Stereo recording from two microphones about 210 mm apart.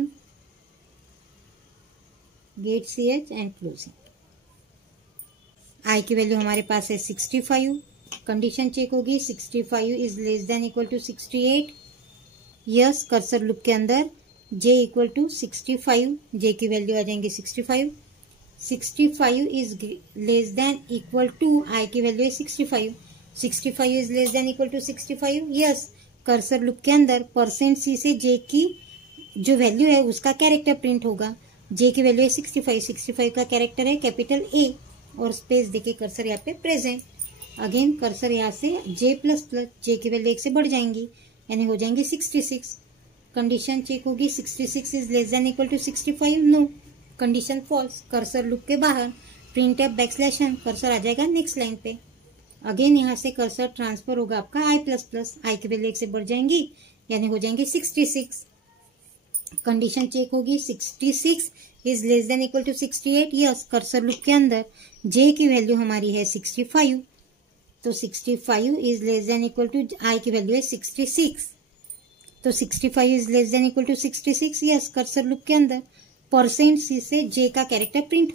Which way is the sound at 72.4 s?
55° right (ahead or behind).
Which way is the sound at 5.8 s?
55° right (ahead or behind).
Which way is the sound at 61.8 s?
40° right (ahead or behind).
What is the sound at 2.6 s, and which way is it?
A woman's voice, 50° right (ahead or behind).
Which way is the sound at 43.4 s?
55° right (ahead or behind).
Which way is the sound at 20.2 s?
55° right (ahead or behind).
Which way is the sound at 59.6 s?
55° right (ahead or behind).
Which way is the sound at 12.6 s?
55° right (ahead or behind).